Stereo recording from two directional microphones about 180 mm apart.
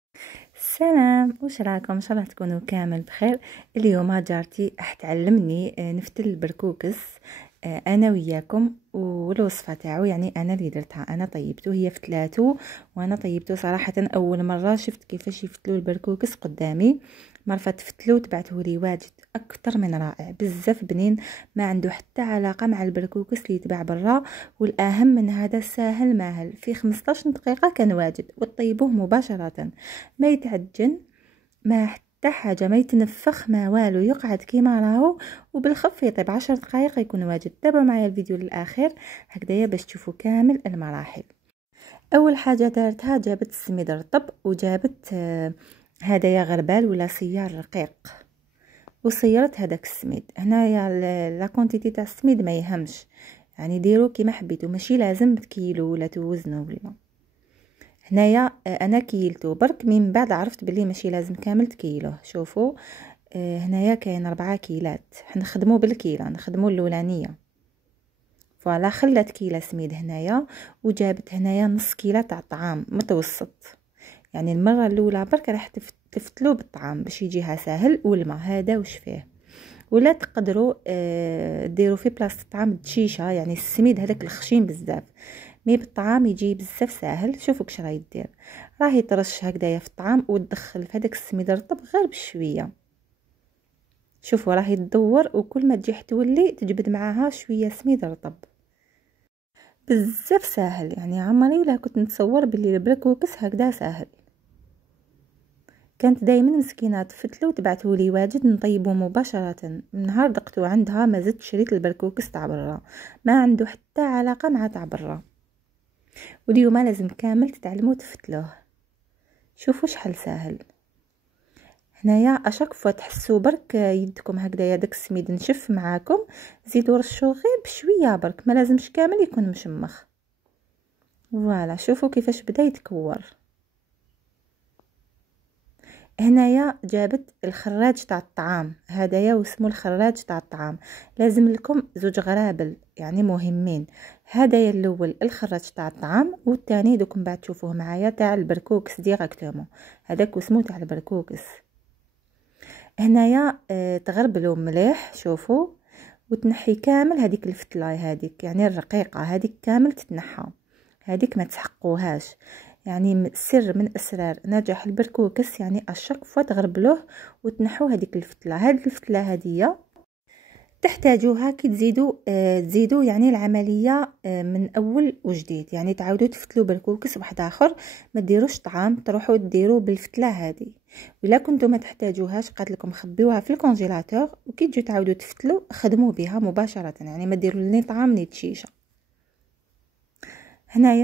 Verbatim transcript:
سلام، واش راكم؟ ان شاء الله تكونوا كامل بخير. اليوم جارتي حتعلمني نفتل البركوكس انا وياكم، والوصفه تاعو يعني انا اللي درتها، انا طيبته، هي فتلاتو وانا طيبته صراحه. اول مره شفت كيفاش يفتلوا البركوكس قدامي، مرة تفتلو تبعته لي واجد اكثر من رائع، بزاف بنين، ما عنده حتى علاقه مع البركوكس اللي يتباع برا. والاهم من هذا ساهل ماهل، في خمسطاش دقيقه كان واجد، وطيبوه مباشره، ما يتعجن ما حتى حاجه، ما يتنفخ ما والو، يقعد كيما راهو وبالخف يطيب عشر دقائق يكون واجد. تابعوا معايا الفيديو للاخر هكذايا باش تشوفوا كامل المراحل. اول حاجه دارتها جابت السميد الرطب، وجابت آه هدايا غربال ولا سيار رقيق، وصيرت هذاك السميد. هنايا لا كونتيتي تاع السميد ما يهمش، يعني ديروا كيما حبيتوا، ماشي لازم تكيلوا ولا توزنوا ولا. هنايا انا كيلته برك، من بعد عرفت بلي ماشي لازم كامل تكيلوه. شوفوا هنايا كاين ربعة كيلات، حنخدموا بالكيله، نخدموا الاولانيه. فوالا خلات كيله سميد هنايا، وجابت هنايا نص كيله تاع الطعام متوسط، يعني المره الاولى برك راح تفتلو بالطعام باش يجيها ساهل، والماء هذا وش فيه. ولا تقدروا آه ديروا في بلاصه الطعام دشيشه، يعني السميد هذاك الخشين بزاف، مي بالطعام يجي بزاف ساهل. شوفوا كش راهي دير، راهي ترش هكذايا في الطعام وتدخل في هذاك السميد الرطب غير بشويه. شوفوا راهي تدور، وكل ما تجي تولي تجبد معاها شويه سميد رطب، بزاف ساهل. يعني عمري ولا كنت نتصور باللي البركوكس هكذا ساهل. كانت دائما مسكينه تفتلو وتبعتوا لي واجد نطيبو مباشره. نهار دقتو عندها ما زدت شريت البركوكس تاع برا، ما عنده حتى علاقه مع تاع برا. واليوم لازم كامل تتعلموا تفتلوه. شوفوا شحال ساهل. هنايا اشاك فوا تحسوا برك يدكم هكذايا داك السميد نشف معاكم، زيدوا رشوا غير بشويه برك، ما لازمش كامل يكون مشمخ. فوالا شوفوا كيفاش بدا يتكور. هنايا جابت الخراج تاع الطعام، هدايا واسمو الخراج تاع الطعام. لازم لكم زوج غرابل يعني مهمين، هدايا الاول الخراج تاع الطعام، والثاني دوكم بعد تشوفوه معايا تاع البركوكس ديراكتومون، هذاك واسمو تاع البركوكس. هنايا اه تغربلو مليح، شوفوا، وتنحي كامل هذيك الفتلاي هذيك، يعني الرقيقه هذيك كامل تتنحى، هذيك ما تسحقوهاش. يعني سر من اسرار نجاح البركوكس، يعني اشاك فوا تغربلوه وتنحوا هذيك الفتله. هذه الفتله هذه تحتاجوها كي تزيدوا آه تزيدوا يعني العمليه آه من اول وجديد، يعني تعاودوا تفتلوا بركوكس واحد اخر، ما ديروش طعام تروحوا ديروا بالفتله هذه. ولا كنتوا ما تحتاجوهاش قالت لكم خبيوها في الكونجيلاتور، وكي تجوا تعاودوا تفتلوا خدموا بها مباشره، يعني ما ديروا لي طعام ني تشيشه. هنايا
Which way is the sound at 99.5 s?
15° right (ahead or behind).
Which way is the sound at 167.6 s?
15° right (ahead or behind).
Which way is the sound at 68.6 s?
15° right (ahead or behind).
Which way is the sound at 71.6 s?
10° right (ahead or behind).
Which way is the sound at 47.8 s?
20° right (ahead or behind).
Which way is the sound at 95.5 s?
10° right (ahead or behind).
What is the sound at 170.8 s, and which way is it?
A woman's voice, 20° right (ahead or behind).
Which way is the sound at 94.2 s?
10° right (ahead or behind).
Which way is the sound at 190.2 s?
15° right (ahead or behind).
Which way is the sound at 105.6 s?
15° right (ahead or behind).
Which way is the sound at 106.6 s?
15° right (ahead or behind).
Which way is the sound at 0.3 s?
20° right (ahead or behind).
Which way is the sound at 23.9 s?
15° right (ahead or behind).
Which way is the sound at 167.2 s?
15° right (ahead or behind).